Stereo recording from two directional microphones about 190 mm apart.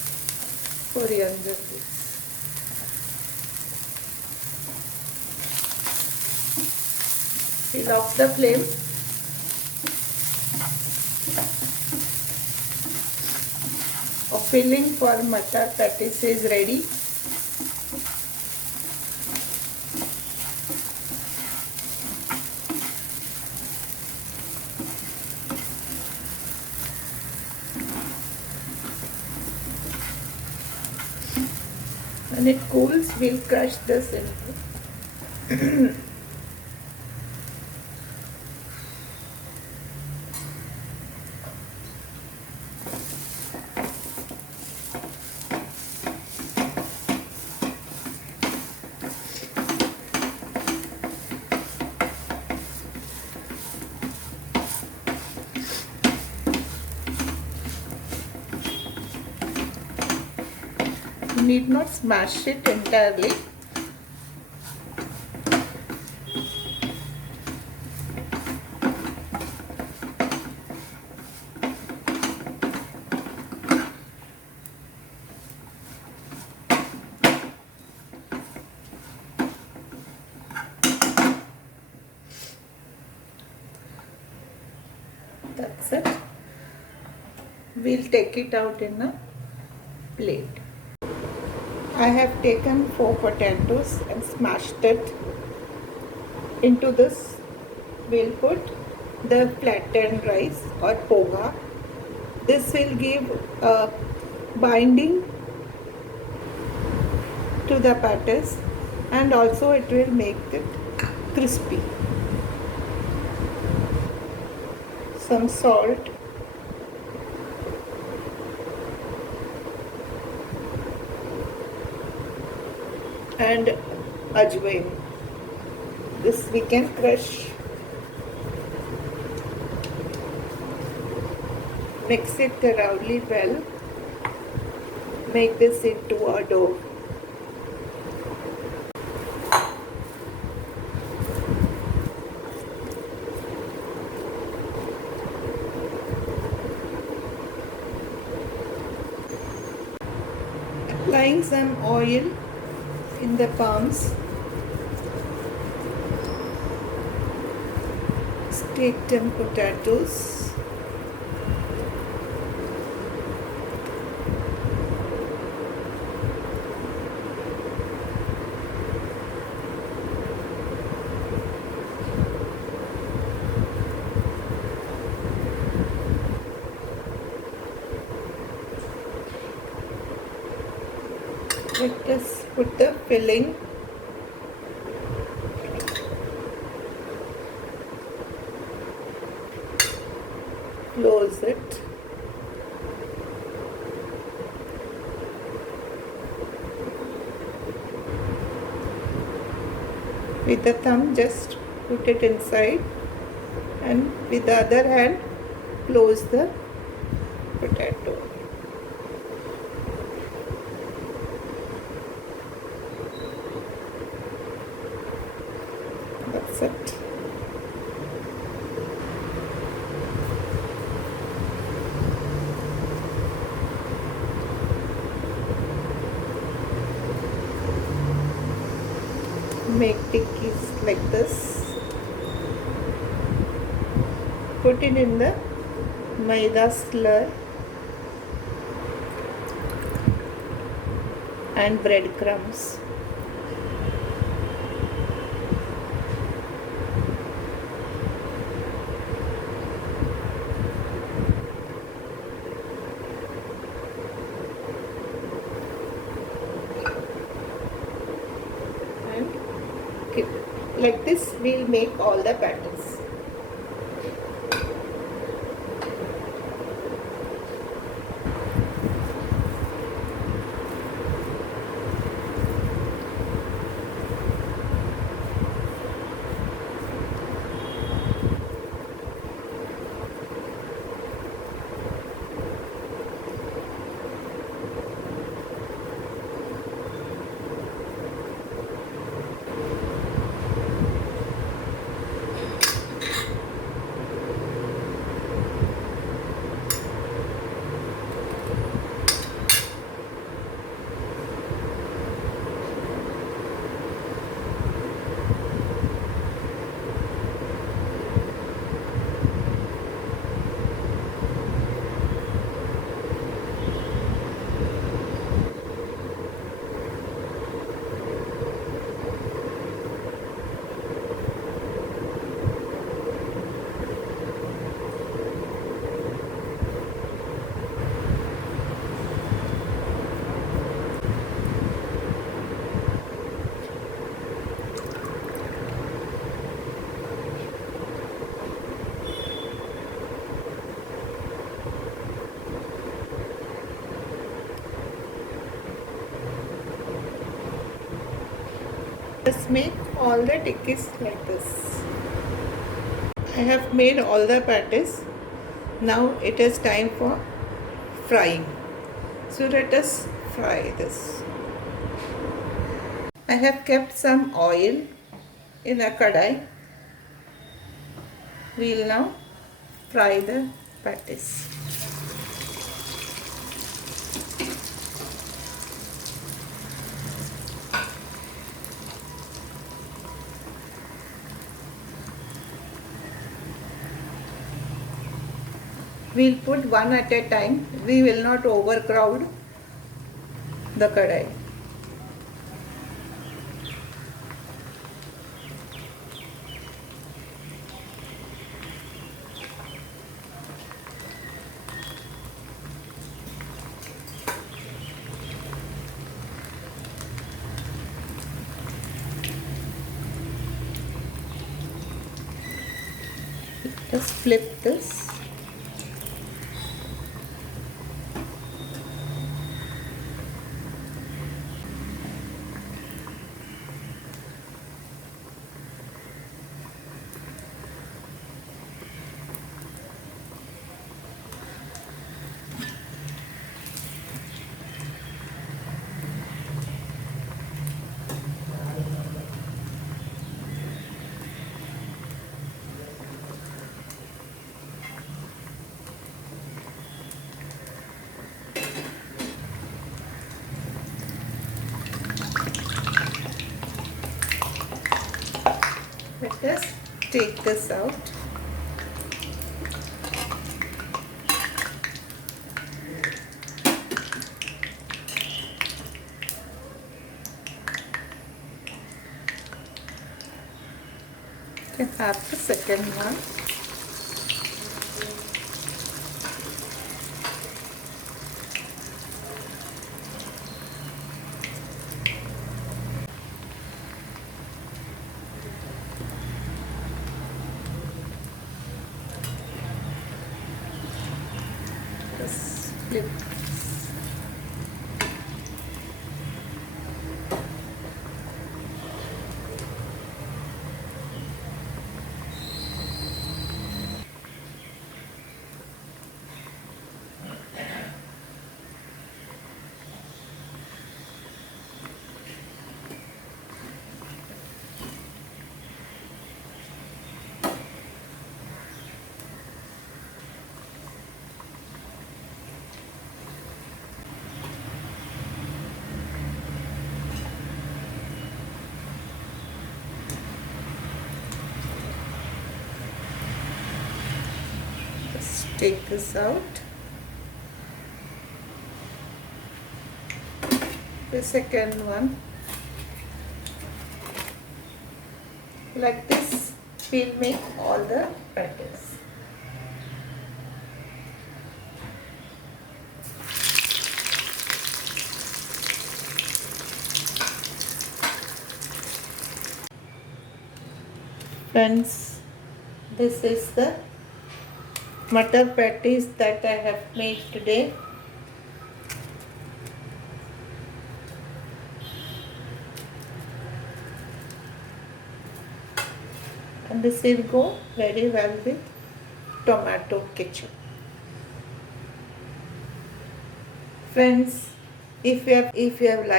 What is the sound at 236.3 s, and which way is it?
Speech, 45° left (ahead or behind).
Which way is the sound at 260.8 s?
45° left (ahead or behind).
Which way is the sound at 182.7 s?
40° left (ahead or behind).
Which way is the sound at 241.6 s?
45° left (ahead or behind).